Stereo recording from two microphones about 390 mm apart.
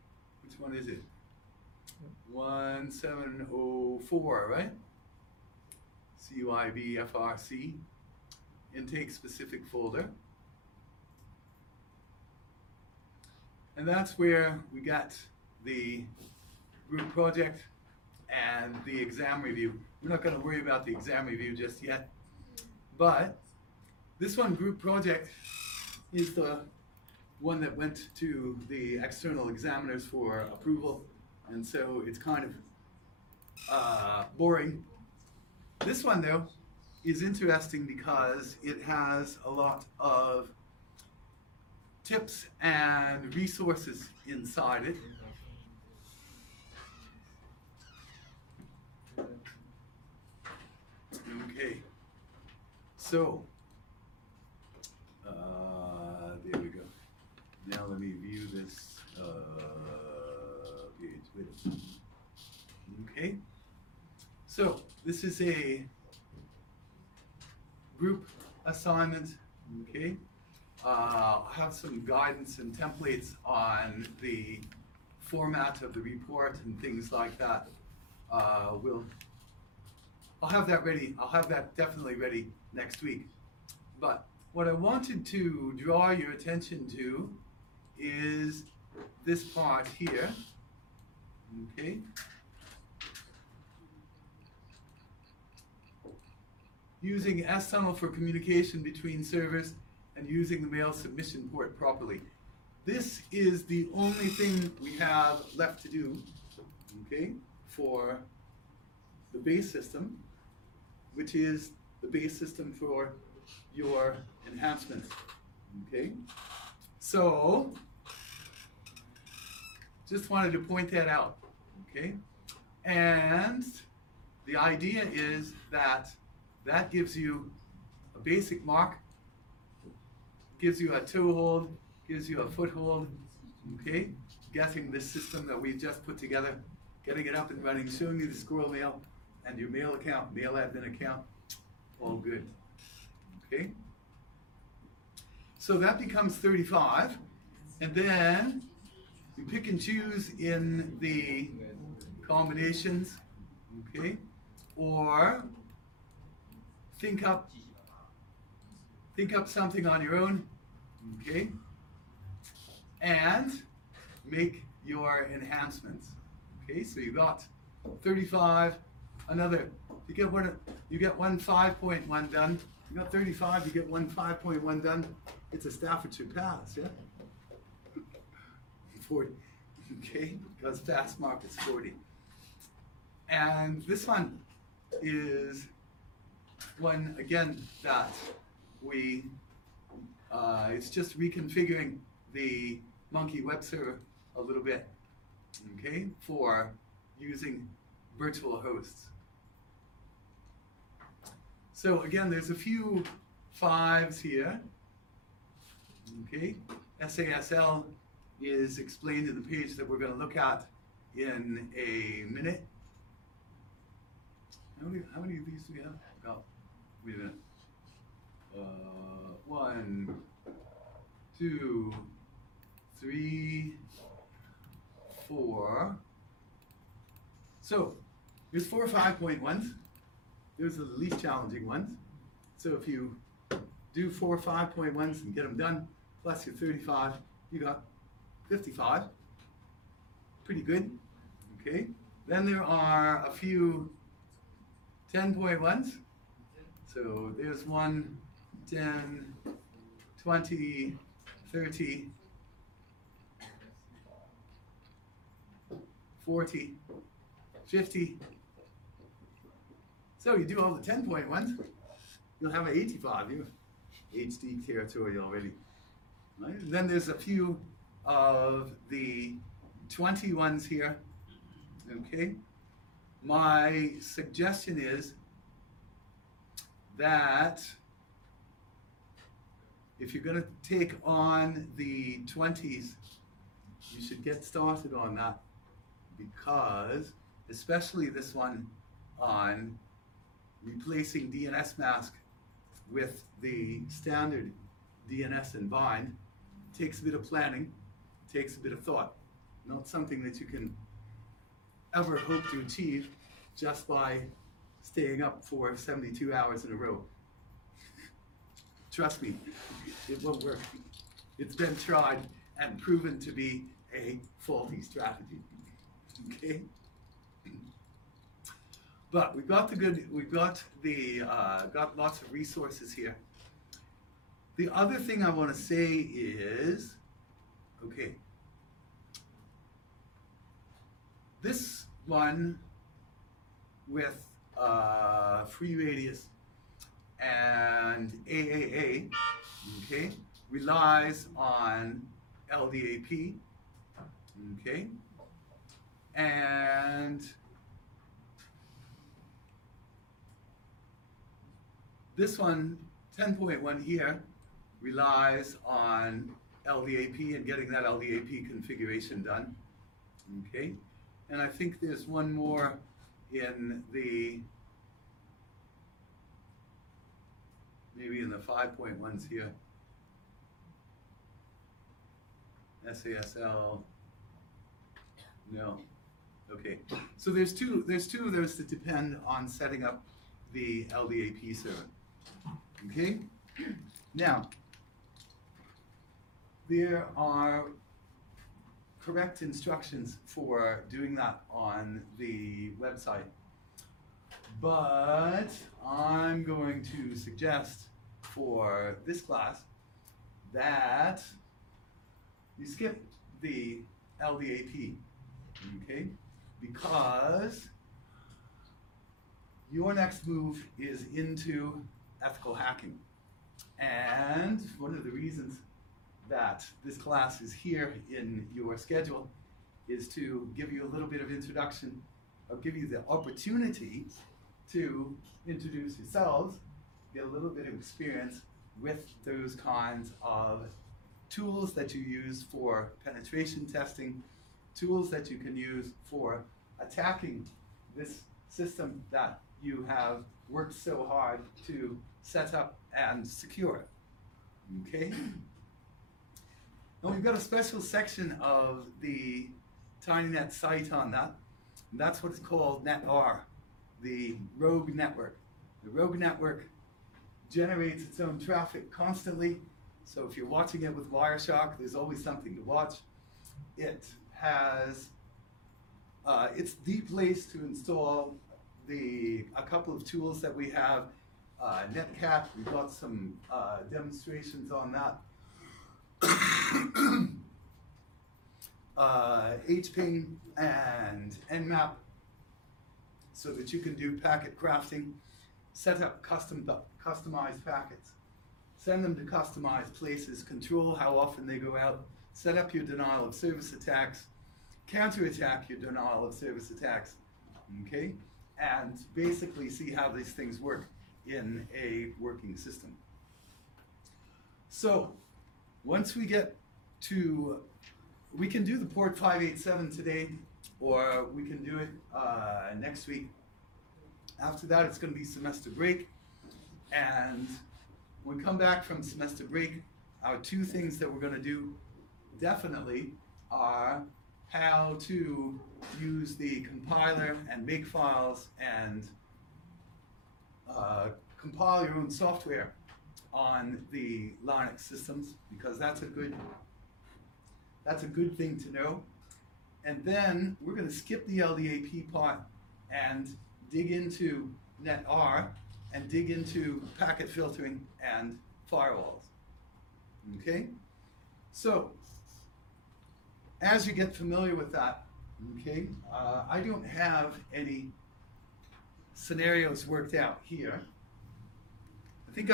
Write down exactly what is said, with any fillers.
Which one is it? one seven oh four, right? C U I B F R C. Intake specific folder. And that's where we got the group project and the exam review. We're not going to worry about the exam review just yet. But this one, group project, is the one that went to the external examiners for approval. And so it's kind of uh, boring. This one, though, is interesting because it has a lot of tips and resources inside it. Okay, so uh, there we go. Now let me view this uh, page. Wait. Okay, so this is a group assignment. Okay, uh, I have some guidance and templates on the format of the report and things like that. Uh, we'll I'll have that ready. I'll have that definitely ready next week. But what I wanted to draw your attention to is this part here. Okay. Using S Tunnel for communication between servers and using the mail submission port properly. This is the only thing we have left to do, okay, for the base system, which is the base system for your enhancements, okay? So, just wanted to point that out, okay? And the idea is that that gives you a basic mark, gives you a toehold, gives you a foothold, okay? Getting this system that we just put together, getting it up and running, showing you the squirrel mail, and your mail account, mail admin account, all good, okay? So that becomes thirty-five, and then we pick and choose in the combinations, okay? Or think up, think up something on your own, okay? And make your enhancements, okay? So you got thirty-five. Another, you get one, you get one five point one done. You got thirty-five, you get one five point one done. It's a Staffordshire pass, yeah? forty, okay? Because fast mark is forty. And this one is one, again, that we, uh, it's just reconfiguring the Monkey web server a little bit, okay? For using virtual hosts. So again, there's a few fives here, okay? S A S L is explained in the page that we're going to look at in a minute. How many, how many of these do we have? Oh, wait a minute. Uh, one, two, three, four. So there's four five point ones. Those are the least challenging ones. So if you do four five point ones and get them done, plus your thirty-five, you got fifty-five. Pretty good, okay? Then there are a few ten point ones. So there's one, ten, twenty, thirty, forty, fifty. So you do all the ten point ones, you'll have an eighty-five. You H D territory already. Right? And then there's a few of the twenty ones here. Okay. My suggestion is that if you're going to take on the twenties, you should get started on that, because especially this one on replacing D N S mask with the standard D N S and bind takes a bit of planning, takes a bit of thought. Not something that you can ever hope to achieve just by staying up for seventy-two hours in a row. Trust me, it won't work. It's been tried and proven to be a faulty strategy. Okay? But we've got the good, we've got the, uh, got lots of resources here. The other thing I want to say is, okay, this one with uh, free radius and A A A, okay, relies on L D A P, okay, and this one, ten point one here, relies on L D A P and getting that L D A P configuration done, okay, and I think there's one more in the, maybe in the five point ones here, S A S L, no, okay. So there's two, there's two of those that depend on setting up the L D A P server, okay? Now, there are correct instructions for doing that on the website, but I'm going to suggest for this class that you skip the L D A P, okay? Because your next move is into ethical hacking. And one of the reasons that this class is here in your schedule is to give you a little bit of introduction, or give you the opportunity to introduce yourselves, get a little bit of experience with those kinds of tools that you use for penetration testing, tools that you can use for attacking this system that you have worked so hard to set up and secure. Okay? Now we've got a special section of the TinyNet site on that, and that's what is called NetR, the rogue network. The rogue network generates its own traffic constantly, so if you're watching it with Wireshark, there's always something to watch. It has, uh, it's the place to install the, a couple of tools that we have. Uh, Netcat, we've got some uh, demonstrations on that. uh, H ping and Nmap, so that you can do packet crafting, set up custom customized packets, send them to customized places, control how often they go out, set up your denial of service attacks, counterattack your denial of service attacks, okay, and basically see how these things work in a working system. So once we get to, we can do the port five eighty-seven today, or we can do it uh, next week. After that, it's going to be semester break, and when we come back from semester break, our two things that we're going to do definitely are how to use the compiler and make files and uh, compile your own software on the Linux systems, because that's a good that's a good thing to know. And then we're going to skip the L D A P part and dig into NetR and dig into packet filtering and firewalls. Okay? So, as you get familiar with that, okay, uh, I don't have any scenarios worked out here.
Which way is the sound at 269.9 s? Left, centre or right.
Left.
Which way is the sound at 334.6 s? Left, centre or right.
Left.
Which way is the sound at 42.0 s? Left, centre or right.
Left.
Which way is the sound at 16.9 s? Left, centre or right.
Left.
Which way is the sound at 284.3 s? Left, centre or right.
Left.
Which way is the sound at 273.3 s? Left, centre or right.
Left.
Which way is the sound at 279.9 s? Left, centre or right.
Left.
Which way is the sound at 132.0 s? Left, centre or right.
Left.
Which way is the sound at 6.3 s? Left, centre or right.
Left.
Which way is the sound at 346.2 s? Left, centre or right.
Left.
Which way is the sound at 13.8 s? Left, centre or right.
Left.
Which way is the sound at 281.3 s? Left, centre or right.
Left.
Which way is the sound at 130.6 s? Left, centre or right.
Left.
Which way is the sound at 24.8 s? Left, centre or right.
Left.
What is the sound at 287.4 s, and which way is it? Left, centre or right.
Speech, left.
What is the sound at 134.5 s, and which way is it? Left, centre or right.
Speech, left.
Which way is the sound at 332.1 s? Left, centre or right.
Left.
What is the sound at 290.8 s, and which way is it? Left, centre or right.
Speech, left.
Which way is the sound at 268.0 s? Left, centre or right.
Left.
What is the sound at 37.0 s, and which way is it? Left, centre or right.
Speech, left.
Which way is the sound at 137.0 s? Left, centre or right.
Left.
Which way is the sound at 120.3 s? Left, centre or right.
Left.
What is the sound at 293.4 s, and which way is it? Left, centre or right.
Speech, left.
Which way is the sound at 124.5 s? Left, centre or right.
Left.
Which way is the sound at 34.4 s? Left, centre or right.
Left.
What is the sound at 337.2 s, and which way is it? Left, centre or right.
Speech, left.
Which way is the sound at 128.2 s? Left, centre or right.
Left.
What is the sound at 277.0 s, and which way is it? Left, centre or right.
Speech, left.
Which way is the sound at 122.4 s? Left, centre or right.
Left.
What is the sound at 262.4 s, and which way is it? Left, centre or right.
Speech, left.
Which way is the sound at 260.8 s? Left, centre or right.
Left.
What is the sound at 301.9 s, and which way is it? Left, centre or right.
Speech, left.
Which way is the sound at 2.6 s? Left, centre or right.
Left.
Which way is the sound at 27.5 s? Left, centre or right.
Left.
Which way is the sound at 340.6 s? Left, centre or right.
Left.